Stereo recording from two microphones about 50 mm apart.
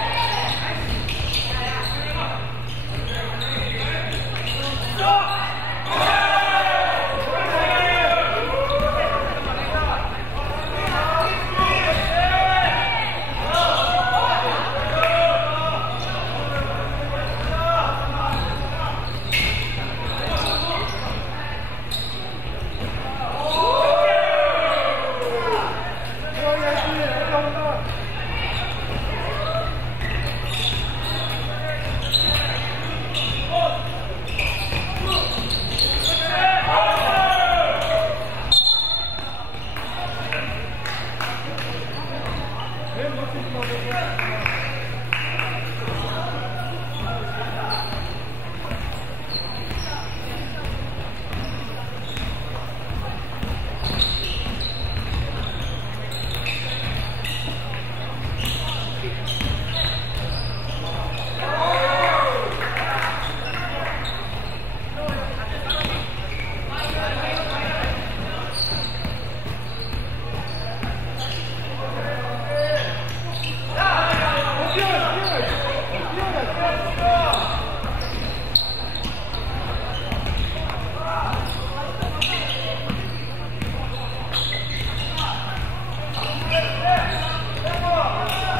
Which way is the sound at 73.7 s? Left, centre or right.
Left.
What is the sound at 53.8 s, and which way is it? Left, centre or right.
Basketball bounce, left.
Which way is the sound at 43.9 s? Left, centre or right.
Left.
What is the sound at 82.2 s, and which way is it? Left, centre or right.
Basketball bounce, right.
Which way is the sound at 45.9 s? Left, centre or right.
Left.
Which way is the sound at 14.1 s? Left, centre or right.
Left.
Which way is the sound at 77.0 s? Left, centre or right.
Left.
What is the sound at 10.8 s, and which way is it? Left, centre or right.
Basketball bounce, left.